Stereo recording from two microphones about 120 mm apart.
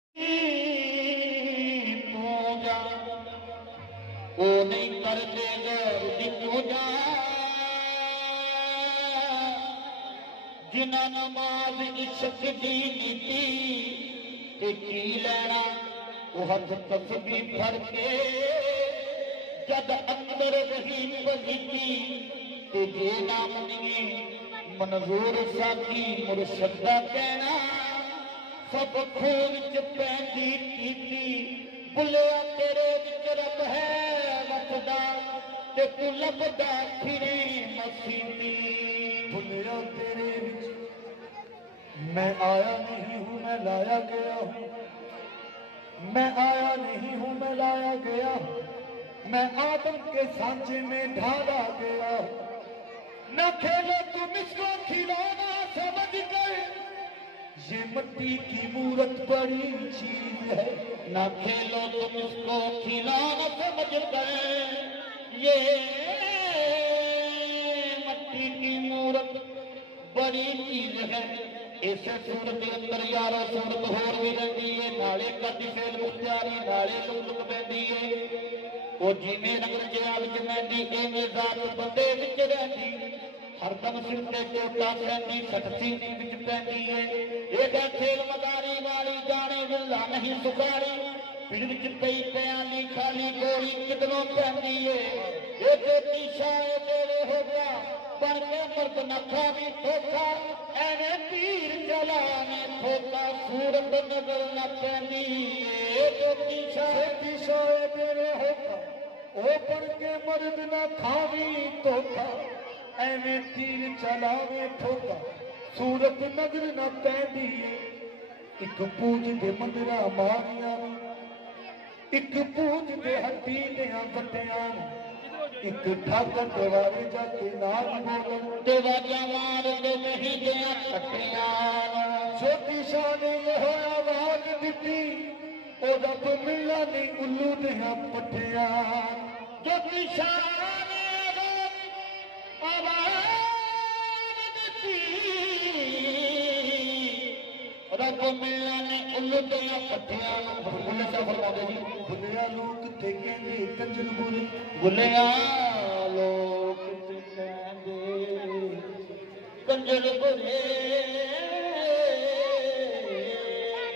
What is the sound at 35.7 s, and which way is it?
Music, 50° right (ahead or behind).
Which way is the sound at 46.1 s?
50° right (ahead or behind).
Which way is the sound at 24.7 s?
50° right (ahead or behind).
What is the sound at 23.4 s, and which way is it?
Music, 50° right (ahead or behind).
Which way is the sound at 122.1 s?
50° right (ahead or behind).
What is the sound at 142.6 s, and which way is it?
Singing, 45° right (ahead or behind).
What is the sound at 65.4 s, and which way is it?
Music, 50° right (ahead or behind).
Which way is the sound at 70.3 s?
50° right (ahead or behind).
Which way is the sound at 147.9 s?
50° right (ahead or behind).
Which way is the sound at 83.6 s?
50° right (ahead or behind).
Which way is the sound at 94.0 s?
50° right (ahead or behind).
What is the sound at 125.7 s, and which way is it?
A man's voice, 50° right (ahead or behind).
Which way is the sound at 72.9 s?
50° right (ahead or behind).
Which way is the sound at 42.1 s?
50° right (ahead or behind).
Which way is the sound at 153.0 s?
50° right (ahead or behind).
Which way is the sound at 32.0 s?
50° right (ahead or behind).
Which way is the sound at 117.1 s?
50° right (ahead or behind).